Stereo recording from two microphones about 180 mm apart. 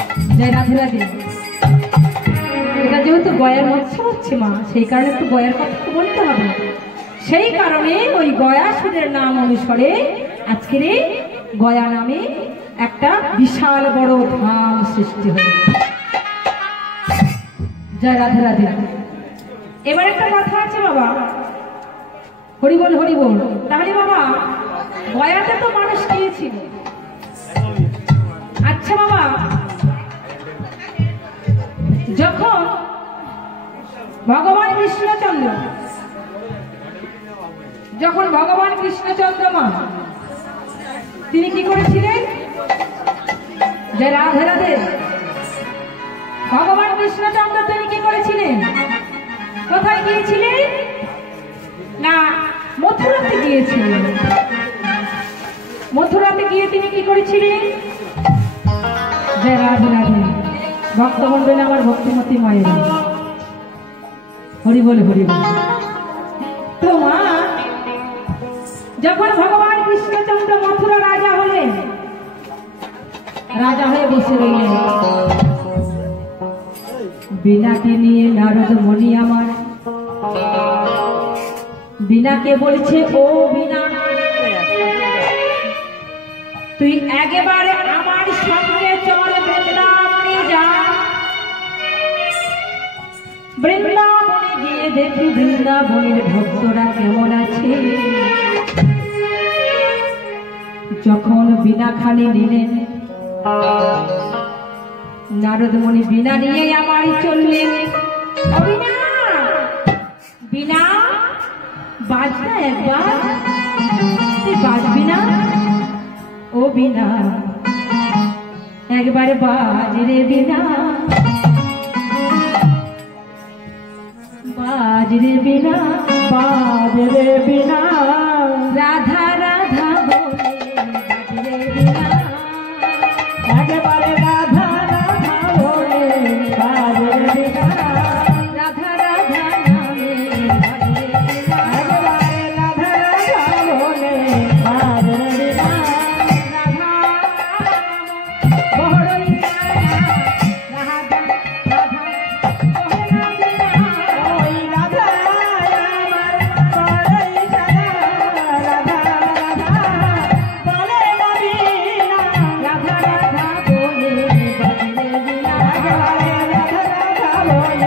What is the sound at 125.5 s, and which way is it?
Music, 45° left (ahead or behind).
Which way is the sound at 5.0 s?
50° left (ahead or behind).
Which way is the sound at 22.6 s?
50° left (ahead or behind).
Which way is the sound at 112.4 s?
50° left (ahead or behind).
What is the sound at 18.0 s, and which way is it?
A woman's voice, 45° left (ahead or behind).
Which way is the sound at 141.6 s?
50° left (ahead or behind).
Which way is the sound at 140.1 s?
50° left (ahead or behind).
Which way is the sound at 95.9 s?
45° left (ahead or behind).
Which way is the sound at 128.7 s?
50° left (ahead or behind).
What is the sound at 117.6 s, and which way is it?
Sitar, 45° left (ahead or behind).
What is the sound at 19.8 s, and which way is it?
A woman's voice, 50° left (ahead or behind).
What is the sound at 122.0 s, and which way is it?
Music, 50° left (ahead or behind).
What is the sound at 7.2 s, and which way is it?
A woman's voice, 50° left (ahead or behind).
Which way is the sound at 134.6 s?
45° left (ahead or behind).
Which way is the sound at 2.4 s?
50° left (ahead or behind).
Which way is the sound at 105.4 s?
50° left (ahead or behind).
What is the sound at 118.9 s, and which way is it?
Music, 50° left (ahead or behind).